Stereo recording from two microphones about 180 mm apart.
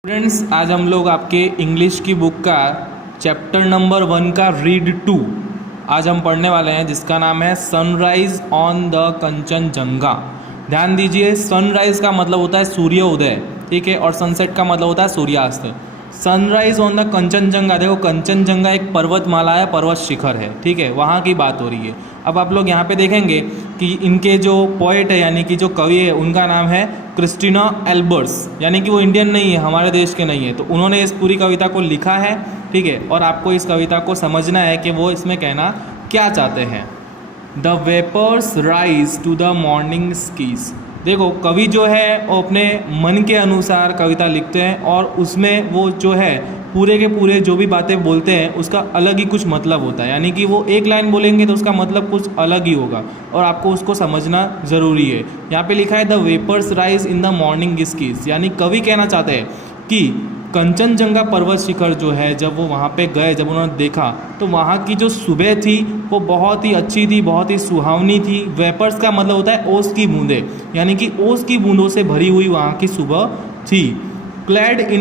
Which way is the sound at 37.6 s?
45° right (ahead or behind).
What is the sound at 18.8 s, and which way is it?
A man's voice, 35° right (ahead or behind).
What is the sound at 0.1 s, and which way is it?
A man's voice, 40° right (ahead or behind).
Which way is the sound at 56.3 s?
45° right (ahead or behind).